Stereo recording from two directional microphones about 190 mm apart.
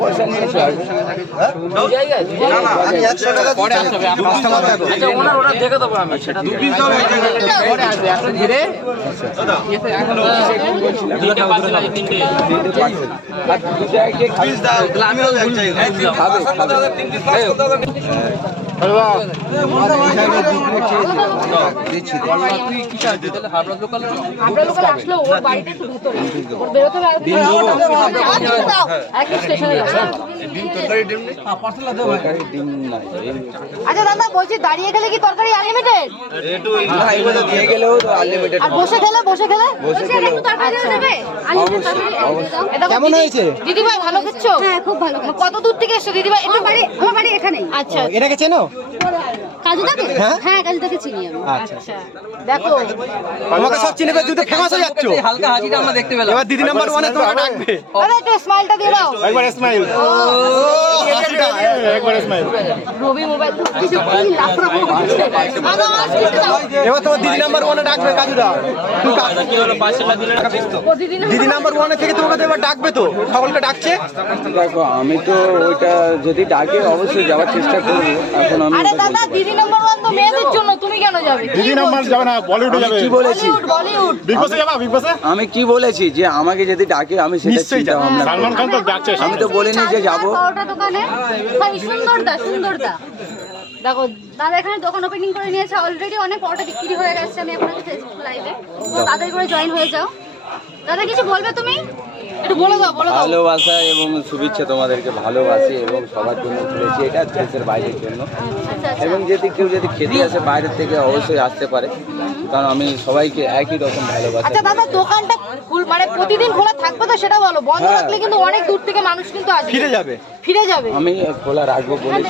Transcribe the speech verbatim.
পয়সা নিয়েছে দু জায়গায় না না আমি একশো টাকা পরে আসবে আমি কাস্টমার দেব আচ্ছা ওনার ওটা দেখে দেব আমি সেটা দু পিস দাও এই জায়গাটা পরে আসবে এত ধীরে দাদা এতে এখনো তিনটে পাঁচ লাগে তিনটে আর দু জায়গায় পিস দাও আমি হলো এক জায়গায় খাবে খাবে তিন পিস পাঁচ দাও আলবা দিচ্ছি আলবা তুই কি চাই তাহলে হাবড়া লোকাল হাবড়া লোকাল আসলে ওর বাড়িতে ভিতরে ওর বেরোতে না দিন এক স্টেশনে ডিম তরকারি ডিম নেই পার্সেল দাও ভাই ডিম নাই আচ্ছা দাদা বলছি দাঁড়িয়ে গেলে কি তরকারি আনলিমিটেড একটু না এইভাবে দিয়ে গেলেও তো আনলিমিটেড আর বসে খেলে বসে খেলে বসে খেলে একটু তরকারি দেবে আনলিমিটেড তরকারি এটা কেমন হয়েছে দিদি ভাই ভালো খেছো হ্যাঁ খুব ভালো কত দূর থেকে এসেছো দিদি ভাই আমার বাড়ি আমার বাড়ি এখানেই আচ্ছা এটাকে চেনো কাজুদাকে হ্যাঁ কাজুদাকে চিনি আমি আচ্ছা দেখো আমাকে সব চিনে তুই তো ফেমাস হয়ে যাচ্ছ হালকা হাসিটা আমরা দেখতে পেলাম এবার দিদি নাম্বার এক এ তোমাকে ডাকবে আরে একটু স্মাইলটা দিয়ে দাও একবার স্মাইল একবার স্মাইল রবি মোবাইল কিছু কি লাফরা এবার তোমার দিদি নাম্বার এক এ ডাকবে কাজুদা তুই কি হলো পাঁচশো দিলে রাখিস তো দিদি নাম্বার এক থেকে তোমাকে এবার ডাকবে তো সকলকে ডাকছে দেখো আমি তো ওইটা যদি ডাকে অবশ্যই যাওয়ার চেষ্টা করব এখন আমি আরে দাদা দিদি নাম্বার এক তো মেয়েদের জন্য তুমি কেন যাবে দিদি নাম্বার যাবে না বলিউডে যাবে কি বলেছি বলিউড বিগ বসে যাবা বিগ বসে আমি কি বলেছি যে আমাকে যদি ডাকে আমি সেটা চিন্তা ভাবনা সালমান খান তো ডাকছে আমি তো বলিনি যে যাব ওটা দোকানে ভাই সুন্দরদা সুন্দরদা দেখো দাদা এখানে দোকান ওপেনিং করে নিয়েছে অলরেডি অনেক পরোটা বিক্রি হয়ে গেছে আমি আপনাদের ফেসবুক লাইভে তো তাদের করে জয়েন হয়ে যাও দাদা কিছু বলবে তুমি একটু বলে দাও বলে দাও ভালোবাসা এবং শুভেচ্ছা তোমাদেরকে ভালোবাসি এবং সবার জন্য তুলেছি এটা দেশের বাইরের জন্য এবং যদি কেউ যদি খেতে আসে বাইরের থেকে অবশ্যই আসতে পারে কারণ আমি সবাইকে একই রকম ভালোবাসি আচ্ছা দাদা দোকানটা ফুল মানে প্রতিদিন খোলা থাকবে তো সেটা বলো বন্ধ রাখলে কিন্তু অনেক দূর থেকে মানুষ কিন্তু আসবে ফিরে যাবে ফিরে যাবে আমি খোলা রাখবো বলে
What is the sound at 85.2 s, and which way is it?
Speech, 20° right (ahead or behind).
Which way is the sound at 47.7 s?
10° left (ahead or behind).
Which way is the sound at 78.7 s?
10° left (ahead or behind).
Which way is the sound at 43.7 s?
Centre (ahead or behind).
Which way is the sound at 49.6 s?
20° right (ahead or behind).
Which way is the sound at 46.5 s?
15° right (ahead or behind).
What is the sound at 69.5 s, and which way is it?
A man's voice, 25° right (ahead or behind).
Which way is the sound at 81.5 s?
5° left (ahead or behind).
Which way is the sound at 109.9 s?
20° right (ahead or behind).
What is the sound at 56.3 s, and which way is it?
A man's voice, centre (ahead or behind).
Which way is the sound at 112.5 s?
25° right (ahead or behind).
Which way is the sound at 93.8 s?
25° left (ahead or behind).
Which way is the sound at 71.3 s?
15° right (ahead or behind).